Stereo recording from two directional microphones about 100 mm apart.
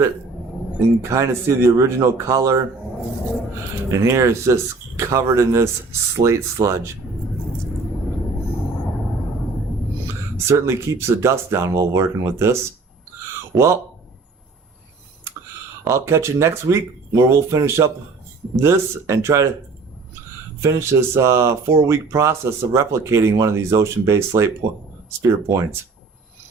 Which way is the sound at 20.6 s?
30° right (ahead or behind).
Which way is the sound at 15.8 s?
30° right (ahead or behind).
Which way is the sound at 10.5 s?
30° right (ahead or behind).